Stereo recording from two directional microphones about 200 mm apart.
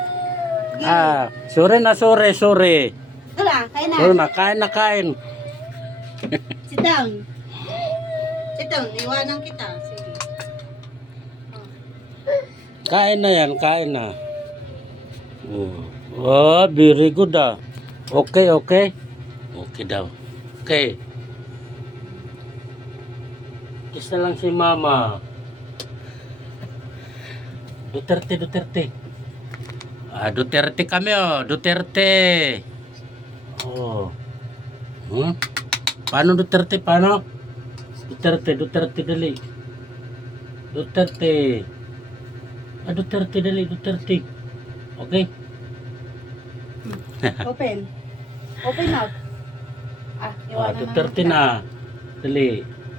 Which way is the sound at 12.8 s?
30° right (ahead or behind).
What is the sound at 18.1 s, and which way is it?
Speech, 15° right (ahead or behind).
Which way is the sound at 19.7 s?
Centre (ahead or behind).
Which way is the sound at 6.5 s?
15° right (ahead or behind).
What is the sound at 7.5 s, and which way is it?
Owl, 15° right (ahead or behind).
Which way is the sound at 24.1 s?
15° left (ahead or behind).